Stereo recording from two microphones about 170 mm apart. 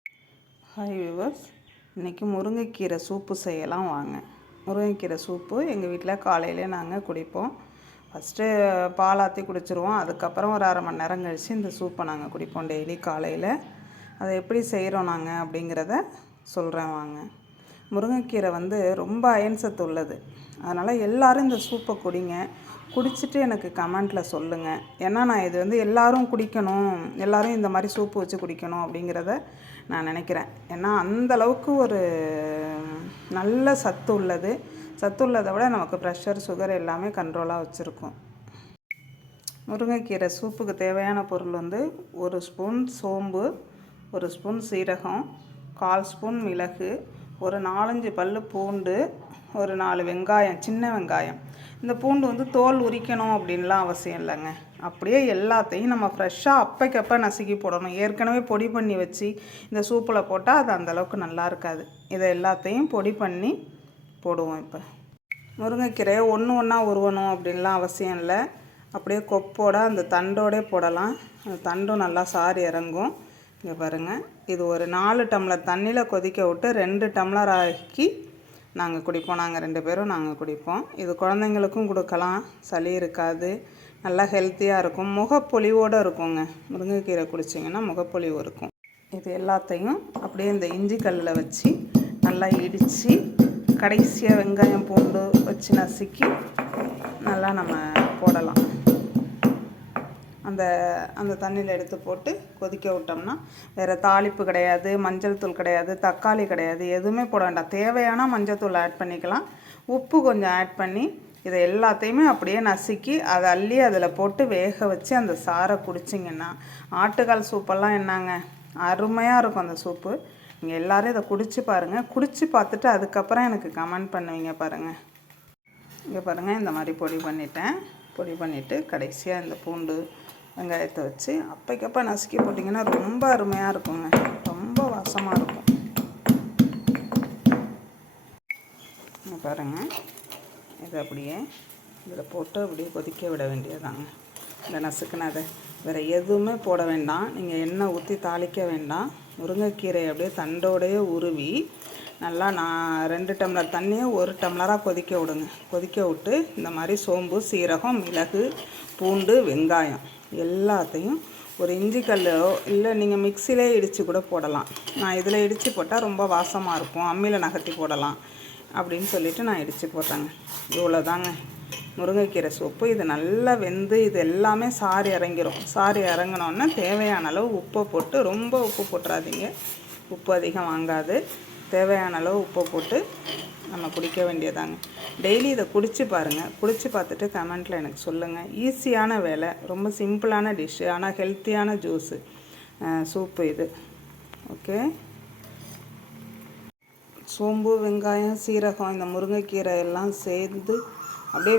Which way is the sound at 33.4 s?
15° left (ahead or behind).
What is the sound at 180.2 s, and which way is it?
Speech, 10° left (ahead or behind).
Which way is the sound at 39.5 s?
15° left (ahead or behind).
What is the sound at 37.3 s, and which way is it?
A woman's voice, 10° left (ahead or behind).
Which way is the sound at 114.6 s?
10° left (ahead or behind).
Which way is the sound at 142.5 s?
10° left (ahead or behind).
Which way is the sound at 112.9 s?
55° left (ahead or behind).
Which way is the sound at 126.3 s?
10° left (ahead or behind).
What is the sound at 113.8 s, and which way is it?
Speech, 10° left (ahead or behind).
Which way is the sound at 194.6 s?
15° left (ahead or behind).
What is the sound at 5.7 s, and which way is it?
Speech, 5° right (ahead or behind).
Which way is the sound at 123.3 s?
10° left (ahead or behind).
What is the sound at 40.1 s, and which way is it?
A woman's voice, 10° left (ahead or behind).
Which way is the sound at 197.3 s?
20° left (ahead or behind).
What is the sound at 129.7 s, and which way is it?
Speech, 20° left (ahead or behind).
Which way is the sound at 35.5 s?
Centre (ahead or behind).